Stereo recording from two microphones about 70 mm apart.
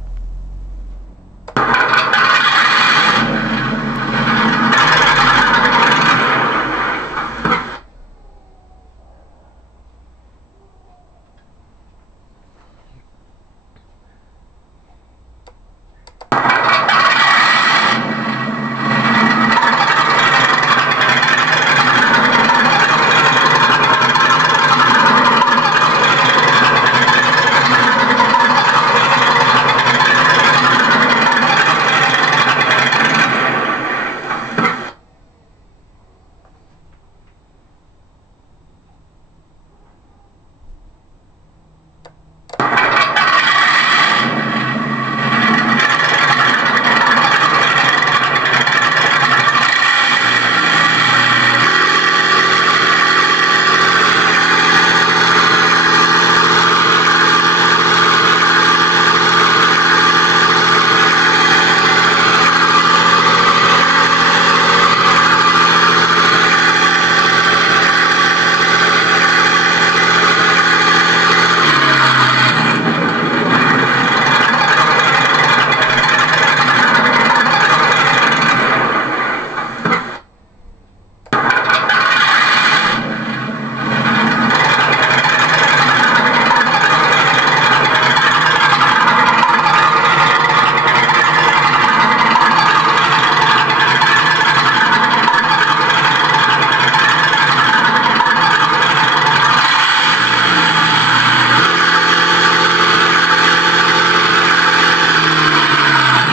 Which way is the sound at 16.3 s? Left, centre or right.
Left.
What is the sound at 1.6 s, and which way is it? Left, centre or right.
Scrape, left.